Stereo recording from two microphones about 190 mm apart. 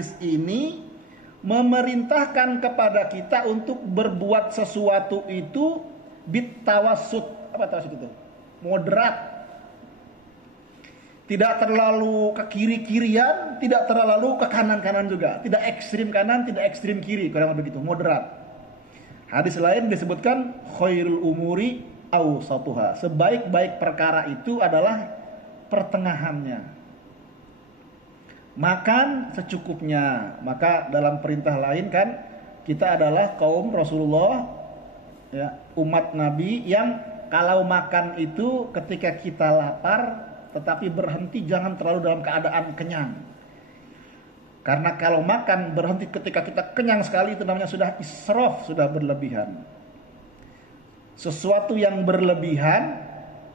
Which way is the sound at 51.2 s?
45° right (ahead or behind).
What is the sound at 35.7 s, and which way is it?
A man's voice, 45° right (ahead or behind).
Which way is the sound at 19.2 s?
45° right (ahead or behind).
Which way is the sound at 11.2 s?
45° right (ahead or behind).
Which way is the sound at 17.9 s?
45° right (ahead or behind).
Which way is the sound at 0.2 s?
45° right (ahead or behind).